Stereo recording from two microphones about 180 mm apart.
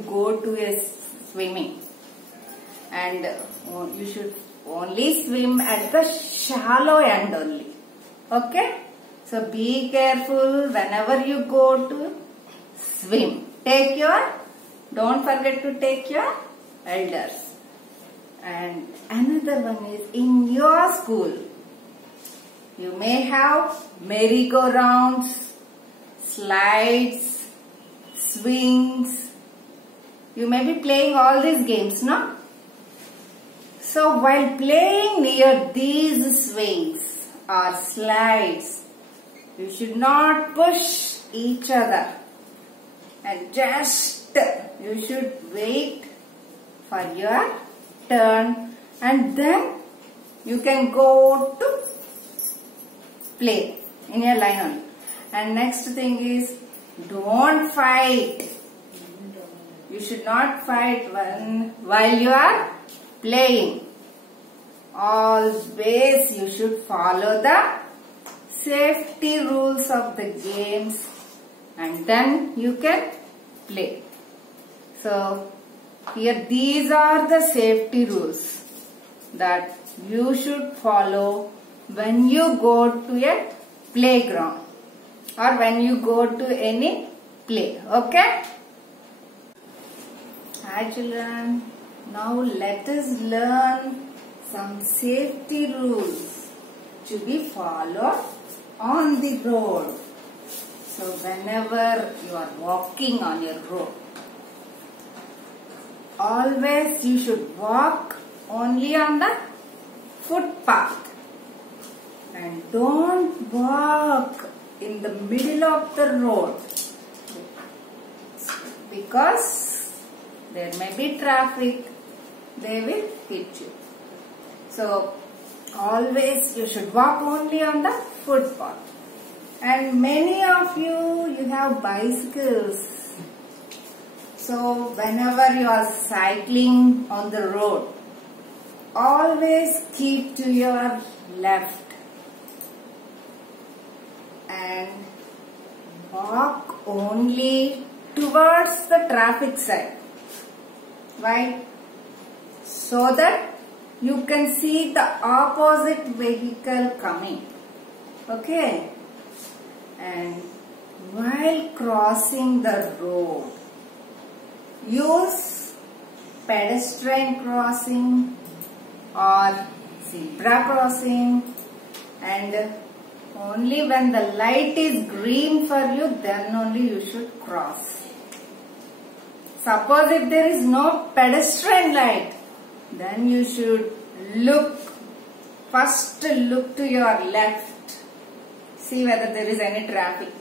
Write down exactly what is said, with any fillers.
go to a swimming, and uh, you should only swim at the shallow end only. Okay? So be careful whenever you go to swim. Take your, don't forget to take your elders. And another one is in your school, you may have merry-go-rounds, slides, swings. You may be playing all these games, no? So while playing near these swings or slides, you should not push each other, and just you should wait for your turn, and then you can go to play in your line only. And next thing is, don't fight. You should not fight when, while you are playing. Always you should follow the safety rules of the games, and then you can play. So here these are the safety rules that you should follow when you go to a playground or when you go to any play. Okay? Hi children, now let us learn some safety rules to be followed on the road. So whenever you are walking on your road, always you should walk only on the footpath, and don't walk in the middle of the road, because there may be traffic, they will hit you. So always you should walk only on the footpath. And many of you, you have bicycles. So whenever you are cycling on the road, always keep to your left and walk only towards the traffic side. Why? So that you can see the opposite vehicle coming. Okay? And while crossing the road, use pedestrian crossing or zebra crossing, and only when the light is green for you, then only you should cross. Suppose if there is no pedestrian light, then you should look, first look to your left, see whether there is any traffic.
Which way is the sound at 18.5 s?
10° left (ahead or behind).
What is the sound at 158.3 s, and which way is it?
A woman's voice, 15° left (ahead or behind).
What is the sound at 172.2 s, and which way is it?
A woman's voice, 15° left (ahead or behind).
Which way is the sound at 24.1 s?
10° left (ahead or behind).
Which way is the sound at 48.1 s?
5° left (ahead or behind).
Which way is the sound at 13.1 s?
10° left (ahead or behind).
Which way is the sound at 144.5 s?
15° left (ahead or behind).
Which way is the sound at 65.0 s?
10° left (ahead or behind).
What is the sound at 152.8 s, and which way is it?
A woman's voice, 15° left (ahead or behind).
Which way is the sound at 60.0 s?
10° left (ahead or behind).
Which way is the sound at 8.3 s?
10° left (ahead or behind).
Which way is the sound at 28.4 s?
10° left (ahead or behind).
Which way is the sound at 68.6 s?
10° left (ahead or behind).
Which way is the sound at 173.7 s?
10° left (ahead or behind).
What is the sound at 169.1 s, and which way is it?
A woman's voice, 10° left (ahead or behind).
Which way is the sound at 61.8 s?
10° left (ahead or behind).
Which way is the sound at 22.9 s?
15° left (ahead or behind).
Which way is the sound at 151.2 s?
15° left (ahead or behind).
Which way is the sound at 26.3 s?
5° left (ahead or behind).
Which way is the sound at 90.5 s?
10° left (ahead or behind).